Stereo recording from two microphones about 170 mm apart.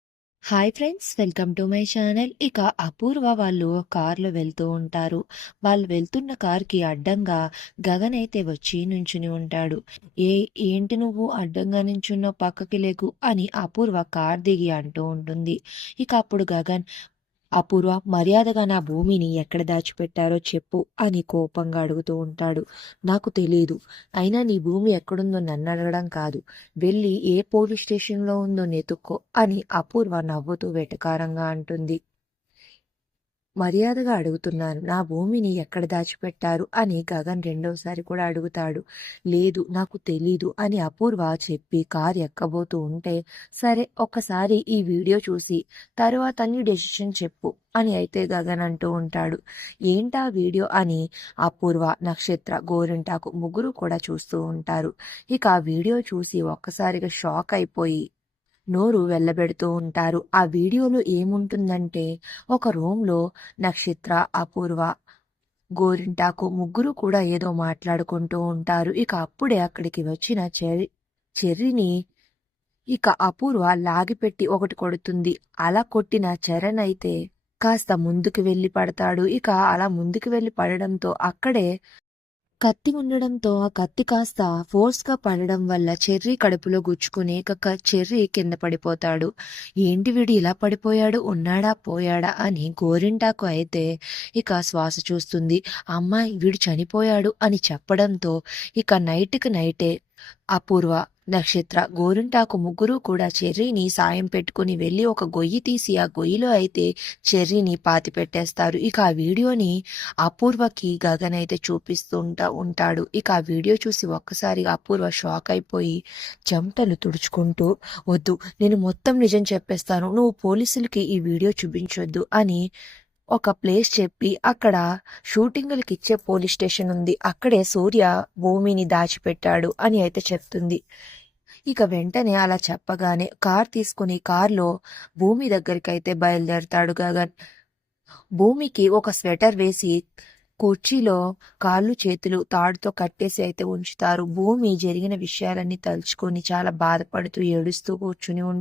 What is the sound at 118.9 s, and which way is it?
A woman's voice, centre (ahead or behind).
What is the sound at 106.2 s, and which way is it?
A woman's voice, 10° left (ahead or behind).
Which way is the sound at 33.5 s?
15° left (ahead or behind).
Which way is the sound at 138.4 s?
10° left (ahead or behind).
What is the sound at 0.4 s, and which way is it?
Speech, 50° left (ahead or behind).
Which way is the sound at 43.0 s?
10° left (ahead or behind).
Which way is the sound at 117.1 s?
40° left (ahead or behind).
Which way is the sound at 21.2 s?
25° left (ahead or behind).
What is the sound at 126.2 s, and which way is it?
Speech, centre (ahead or behind).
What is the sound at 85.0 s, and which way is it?
Speech, 25° left (ahead or behind).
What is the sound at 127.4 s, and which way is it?
Speech, centre (ahead or behind).